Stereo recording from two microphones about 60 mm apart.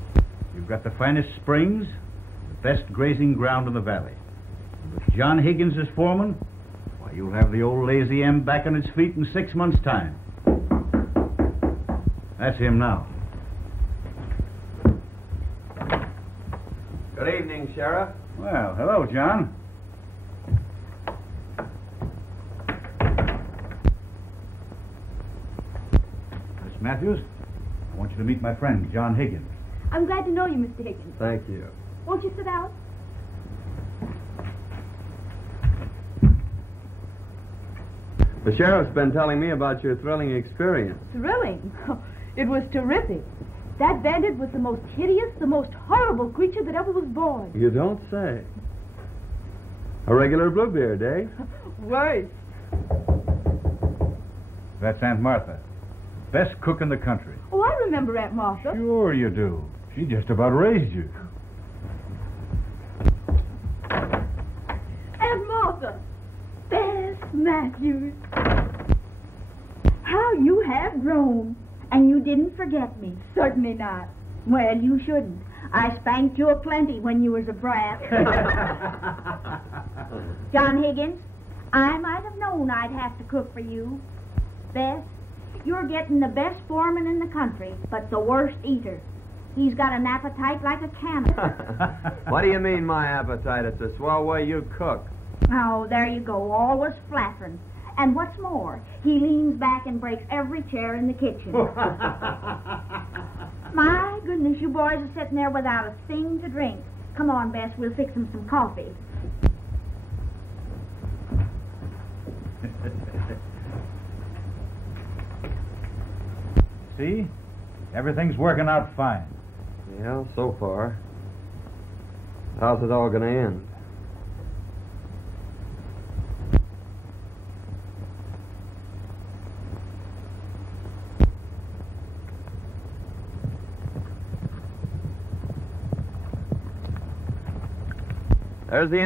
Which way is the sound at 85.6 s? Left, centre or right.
Left.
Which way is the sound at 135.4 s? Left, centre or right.
Left.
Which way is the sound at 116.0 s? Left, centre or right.
Left.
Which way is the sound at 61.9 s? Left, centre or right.
Left.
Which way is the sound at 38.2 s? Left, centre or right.
Left.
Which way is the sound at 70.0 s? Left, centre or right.
Left.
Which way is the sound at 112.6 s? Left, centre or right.
Left.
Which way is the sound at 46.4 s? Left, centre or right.
Left.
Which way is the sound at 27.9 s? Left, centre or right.
Left.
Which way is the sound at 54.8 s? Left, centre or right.
Left.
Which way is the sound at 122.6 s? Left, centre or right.
Left.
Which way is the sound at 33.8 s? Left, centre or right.
Left.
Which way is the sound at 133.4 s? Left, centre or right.
Left.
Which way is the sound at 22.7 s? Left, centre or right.
Left.